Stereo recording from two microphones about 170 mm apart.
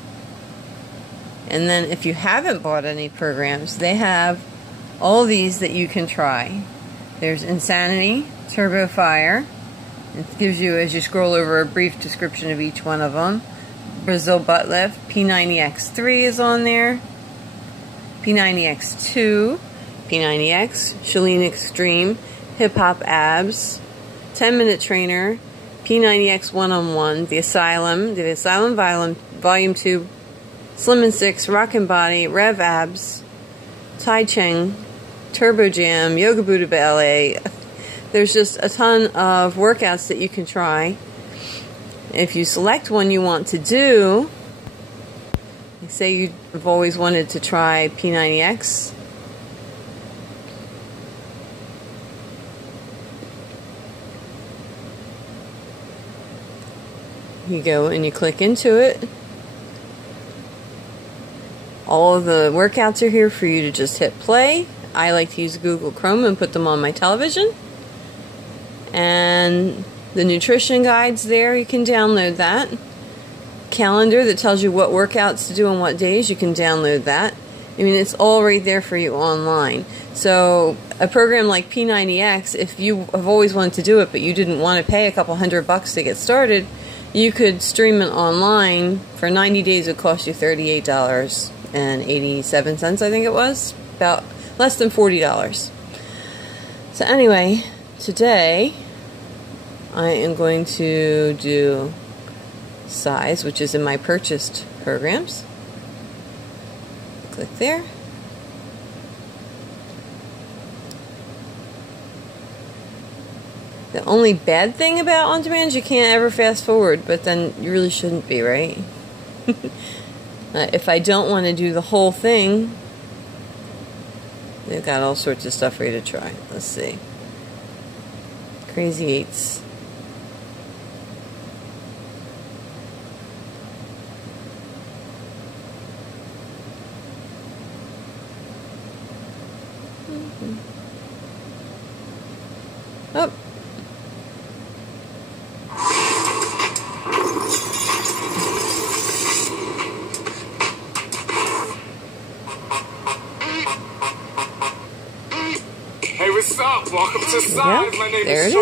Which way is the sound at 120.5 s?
25° left (ahead or behind).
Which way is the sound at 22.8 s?
15° left (ahead or behind).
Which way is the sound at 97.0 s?
25° left (ahead or behind).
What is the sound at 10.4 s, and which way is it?
A woman's voice, 15° left (ahead or behind).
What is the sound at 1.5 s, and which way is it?
A woman's voice, 20° left (ahead or behind).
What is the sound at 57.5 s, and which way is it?
Speech, 25° left (ahead or behind).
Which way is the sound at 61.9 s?
20° left (ahead or behind).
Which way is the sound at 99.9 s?
25° left (ahead or behind).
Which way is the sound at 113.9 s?
25° left (ahead or behind).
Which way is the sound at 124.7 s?
25° left (ahead or behind).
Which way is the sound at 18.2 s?
15° left (ahead or behind).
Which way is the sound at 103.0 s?
25° left (ahead or behind).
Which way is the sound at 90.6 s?
20° left (ahead or behind).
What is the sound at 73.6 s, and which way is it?
Speech, 20° left (ahead or behind).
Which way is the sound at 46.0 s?
15° left (ahead or behind).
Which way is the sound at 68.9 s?
20° left (ahead or behind).